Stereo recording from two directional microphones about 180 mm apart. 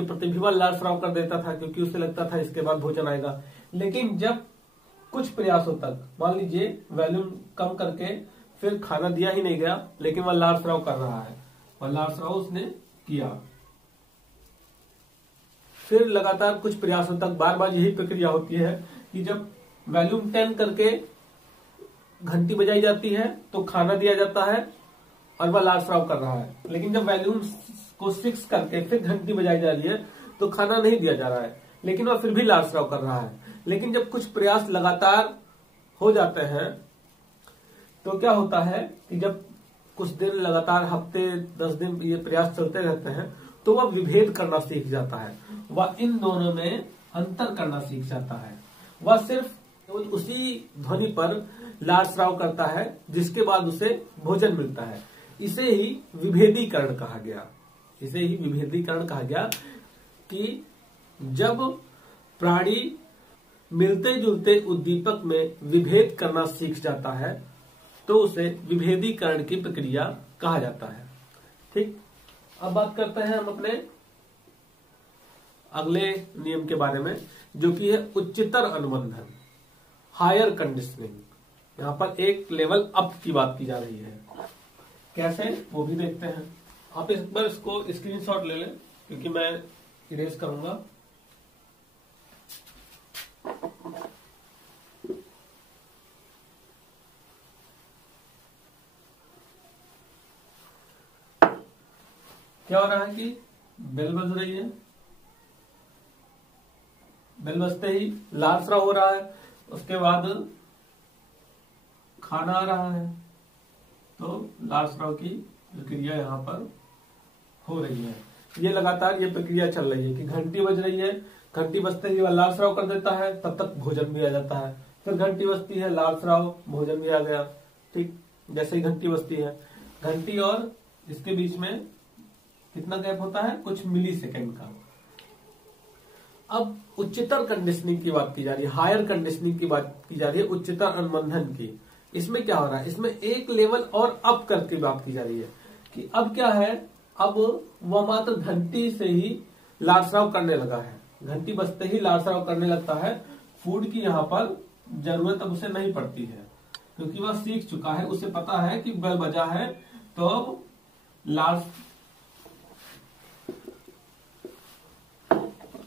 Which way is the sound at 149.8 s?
20° left (ahead or behind).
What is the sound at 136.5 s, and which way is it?
Speech, 20° left (ahead or behind).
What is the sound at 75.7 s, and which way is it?
Speech, 5° left (ahead or behind).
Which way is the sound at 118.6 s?
15° left (ahead or behind).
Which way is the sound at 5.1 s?
5° left (ahead or behind).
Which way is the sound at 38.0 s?
15° left (ahead or behind).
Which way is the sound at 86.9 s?
20° left (ahead or behind).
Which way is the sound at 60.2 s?
20° left (ahead or behind).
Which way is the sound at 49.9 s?
20° left (ahead or behind).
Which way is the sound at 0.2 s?
10° left (ahead or behind).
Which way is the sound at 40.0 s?
20° left (ahead or behind).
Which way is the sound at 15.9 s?
15° left (ahead or behind).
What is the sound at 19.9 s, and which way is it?
Speech, 10° left (ahead or behind).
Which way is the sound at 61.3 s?
20° left (ahead or behind).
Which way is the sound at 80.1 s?
20° left (ahead or behind).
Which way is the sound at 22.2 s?
15° left (ahead or behind).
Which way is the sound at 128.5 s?
25° left (ahead or behind).